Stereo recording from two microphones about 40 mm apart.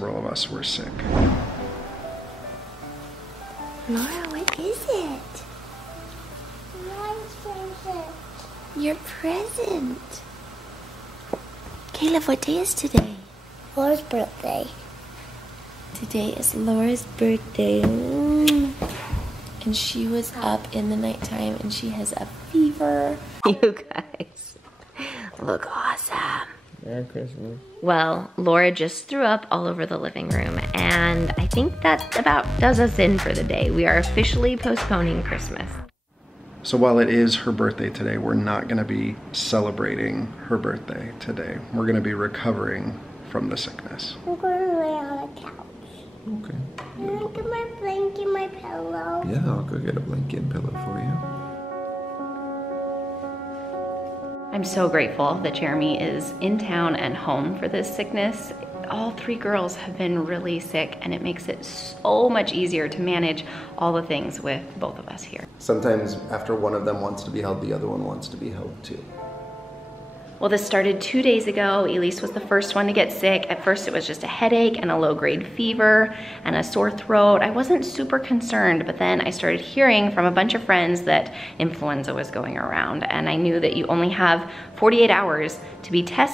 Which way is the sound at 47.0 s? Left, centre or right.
Centre.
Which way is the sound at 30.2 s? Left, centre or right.
Centre.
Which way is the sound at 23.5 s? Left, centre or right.
Right.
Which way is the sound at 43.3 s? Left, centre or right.
Centre.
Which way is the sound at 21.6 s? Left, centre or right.
Centre.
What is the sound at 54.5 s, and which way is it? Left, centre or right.
A child's voice, centre.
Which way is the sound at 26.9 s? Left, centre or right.
Centre.